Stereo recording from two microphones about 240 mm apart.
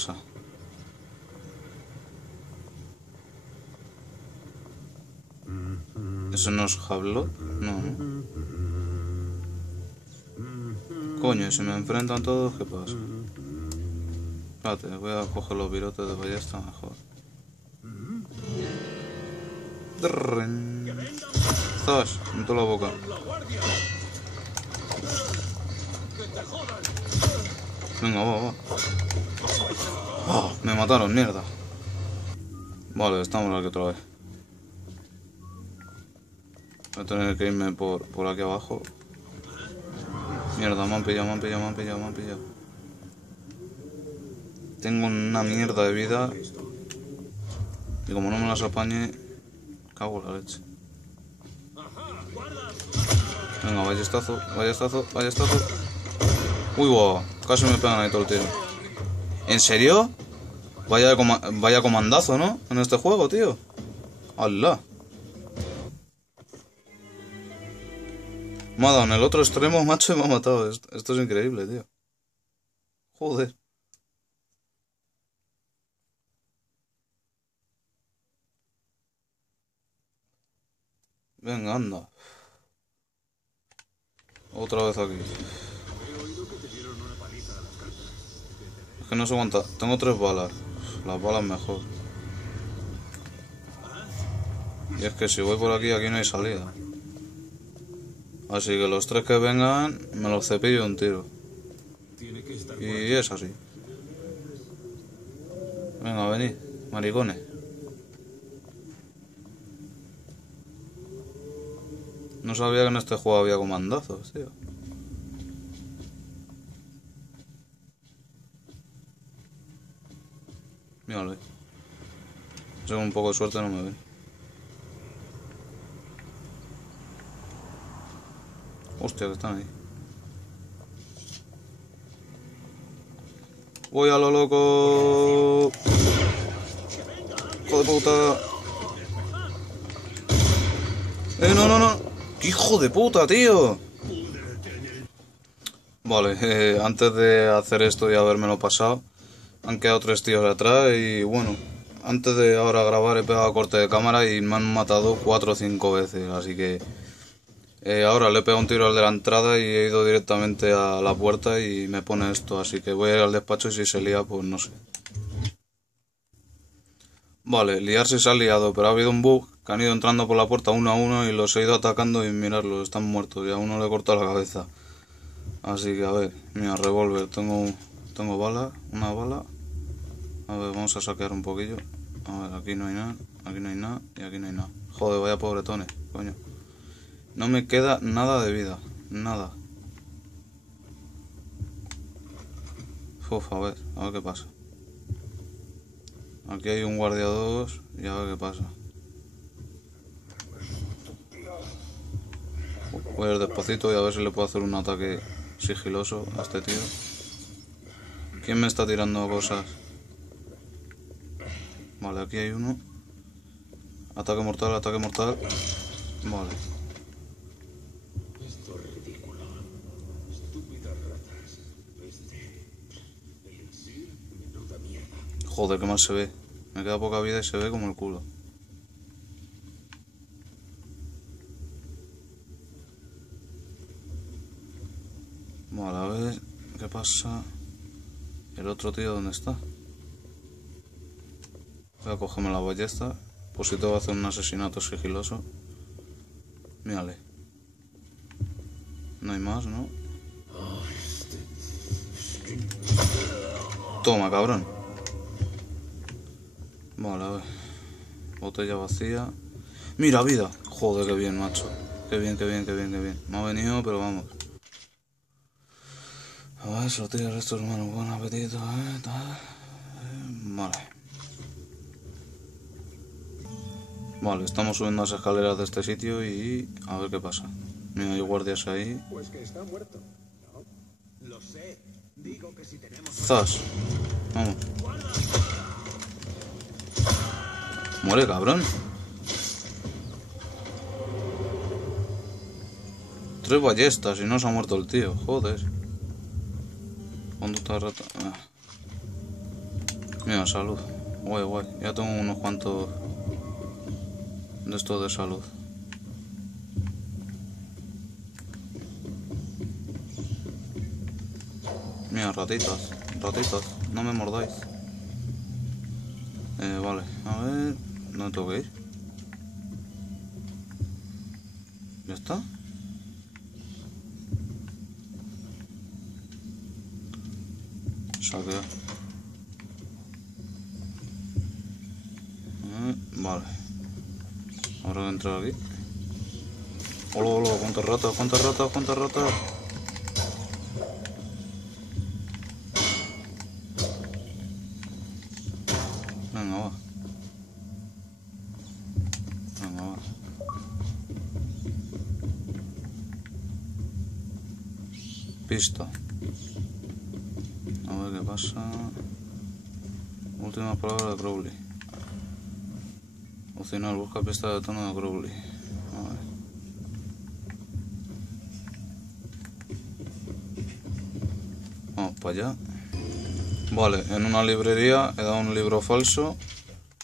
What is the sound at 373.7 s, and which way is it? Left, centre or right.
Speech, centre.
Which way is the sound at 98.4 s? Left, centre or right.
Centre.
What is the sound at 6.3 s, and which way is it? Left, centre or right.
Speech, centre.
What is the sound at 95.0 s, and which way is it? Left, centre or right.
Speech, centre.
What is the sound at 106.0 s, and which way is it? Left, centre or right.
A man's voice, centre.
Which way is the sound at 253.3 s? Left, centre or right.
Centre.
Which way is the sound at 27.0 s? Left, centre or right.
Centre.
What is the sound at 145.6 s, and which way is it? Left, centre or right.
Speech, centre.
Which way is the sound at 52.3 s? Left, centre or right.
Centre.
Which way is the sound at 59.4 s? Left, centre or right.
Centre.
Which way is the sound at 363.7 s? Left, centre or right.
Centre.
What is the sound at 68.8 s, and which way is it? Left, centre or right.
A man's voice, centre.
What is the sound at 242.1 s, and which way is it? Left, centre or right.
Speech, centre.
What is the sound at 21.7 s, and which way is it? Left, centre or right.
Speech, centre.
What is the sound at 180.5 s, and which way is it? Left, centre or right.
Speech, centre.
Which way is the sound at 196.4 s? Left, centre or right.
Centre.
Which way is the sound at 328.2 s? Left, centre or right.
Centre.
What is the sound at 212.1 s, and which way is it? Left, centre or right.
Speech, centre.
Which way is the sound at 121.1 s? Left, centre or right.
Centre.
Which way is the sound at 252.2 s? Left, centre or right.
Centre.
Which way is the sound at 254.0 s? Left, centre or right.
Centre.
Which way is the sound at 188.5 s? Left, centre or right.
Centre.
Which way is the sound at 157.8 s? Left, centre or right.
Centre.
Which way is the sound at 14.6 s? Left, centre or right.
Centre.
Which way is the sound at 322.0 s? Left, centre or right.
Centre.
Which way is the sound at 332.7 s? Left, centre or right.
Centre.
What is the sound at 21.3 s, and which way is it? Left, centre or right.
Music, centre.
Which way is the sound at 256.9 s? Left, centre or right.
Centre.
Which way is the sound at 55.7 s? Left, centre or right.
Centre.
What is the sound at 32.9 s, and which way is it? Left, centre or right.
Speech, centre.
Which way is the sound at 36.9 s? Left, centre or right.
Centre.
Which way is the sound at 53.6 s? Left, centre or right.
Centre.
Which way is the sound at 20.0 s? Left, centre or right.
Centre.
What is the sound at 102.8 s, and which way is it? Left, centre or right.
Speech, centre.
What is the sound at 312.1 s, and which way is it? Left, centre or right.
Speech, centre.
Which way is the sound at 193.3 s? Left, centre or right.
Centre.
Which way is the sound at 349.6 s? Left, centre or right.
Centre.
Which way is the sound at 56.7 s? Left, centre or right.
Centre.